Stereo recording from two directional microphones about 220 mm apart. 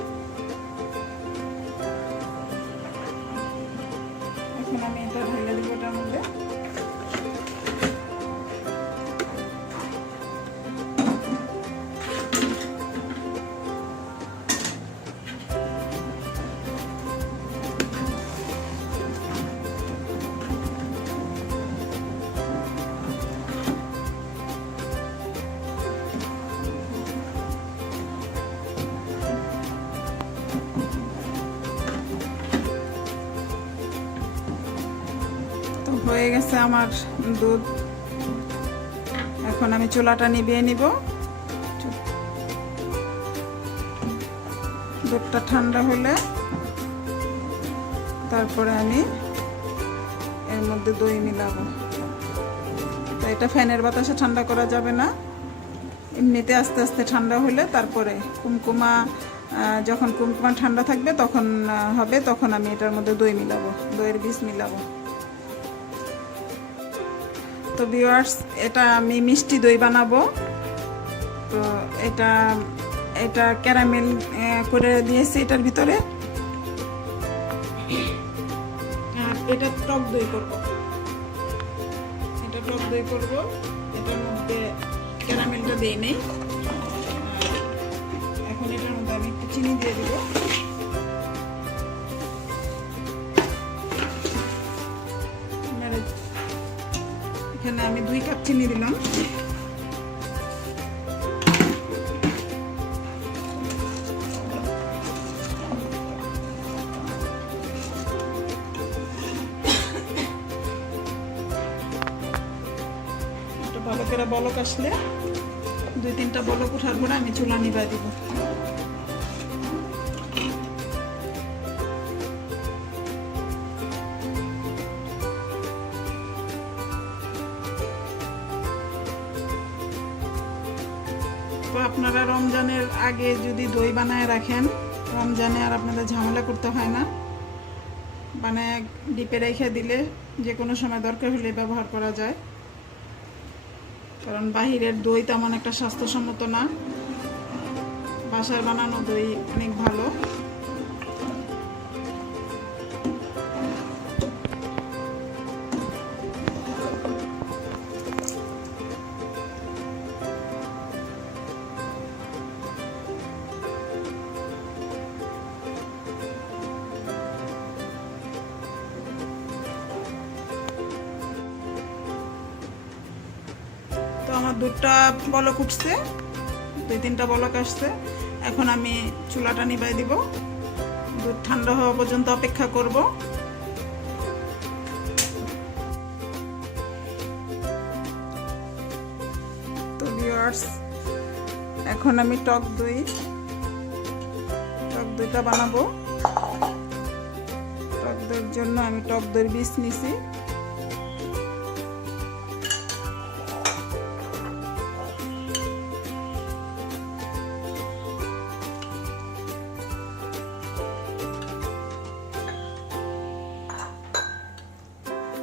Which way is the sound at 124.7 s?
Centre (ahead or behind).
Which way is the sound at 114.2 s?
35° left (ahead or behind).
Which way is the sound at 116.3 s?
40° left (ahead or behind).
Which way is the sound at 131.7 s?
40° left (ahead or behind).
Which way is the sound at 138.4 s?
45° left (ahead or behind).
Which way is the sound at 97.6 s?
40° left (ahead or behind).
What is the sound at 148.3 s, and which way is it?
Speech, 40° left (ahead or behind).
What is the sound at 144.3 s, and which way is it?
Speech, 40° left (ahead or behind).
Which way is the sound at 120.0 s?
Centre (ahead or behind).